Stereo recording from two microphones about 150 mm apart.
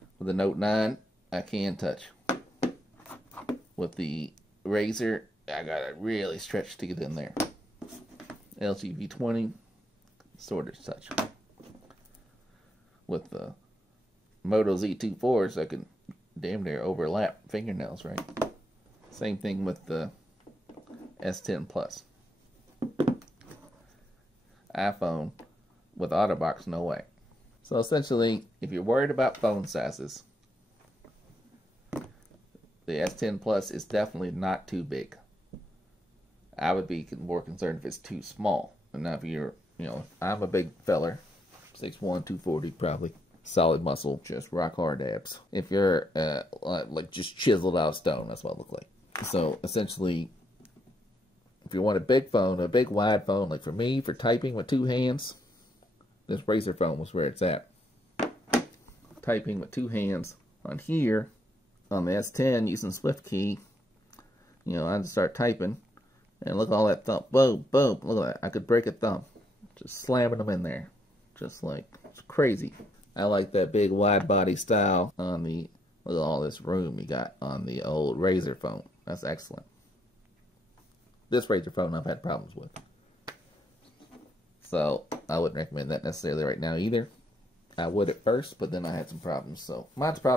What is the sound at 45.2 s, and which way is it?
Speech, 30° left (ahead or behind).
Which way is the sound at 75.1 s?
25° left (ahead or behind).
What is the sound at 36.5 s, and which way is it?
Speech, centre (ahead or behind).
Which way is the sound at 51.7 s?
30° left (ahead or behind).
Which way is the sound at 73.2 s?
35° left (ahead or behind).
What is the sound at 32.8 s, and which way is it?
Speech, centre (ahead or behind).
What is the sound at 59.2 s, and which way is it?
Speech, 15° left (ahead or behind).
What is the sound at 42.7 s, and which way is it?
Speech, 45° left (ahead or behind).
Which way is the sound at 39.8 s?
15° left (ahead or behind).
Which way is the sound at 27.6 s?
30° left (ahead or behind).